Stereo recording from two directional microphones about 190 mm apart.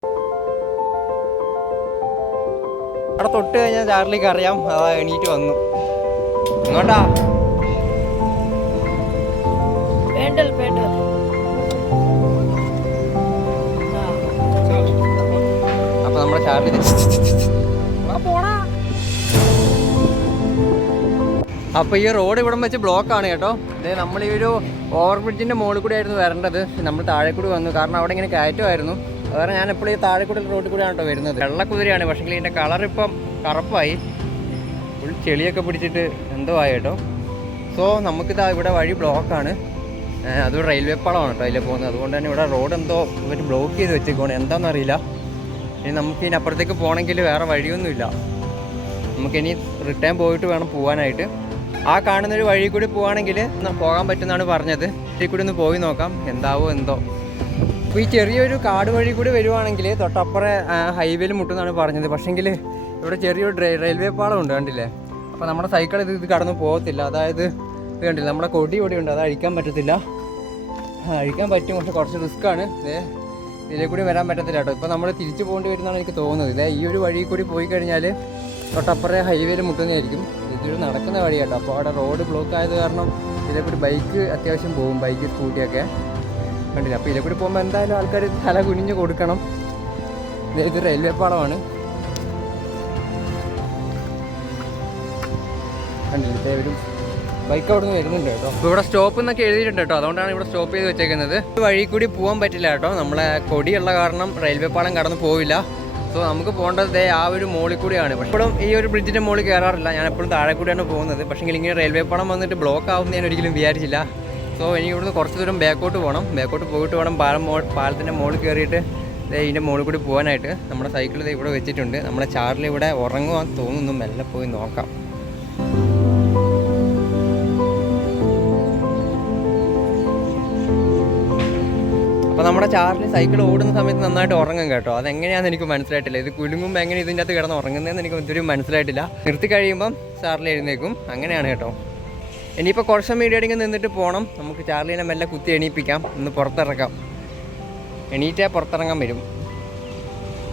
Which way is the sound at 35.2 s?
10° right (ahead or behind).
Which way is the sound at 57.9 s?
Centre (ahead or behind).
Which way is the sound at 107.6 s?
Centre (ahead or behind).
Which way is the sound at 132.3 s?
Centre (ahead or behind).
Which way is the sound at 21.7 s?
5° left (ahead or behind).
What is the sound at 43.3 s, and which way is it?
Speech, 10° right (ahead or behind).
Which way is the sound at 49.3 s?
Centre (ahead or behind).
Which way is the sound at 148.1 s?
5° right (ahead or behind).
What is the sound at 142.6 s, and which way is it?
Speech, 5° right (ahead or behind).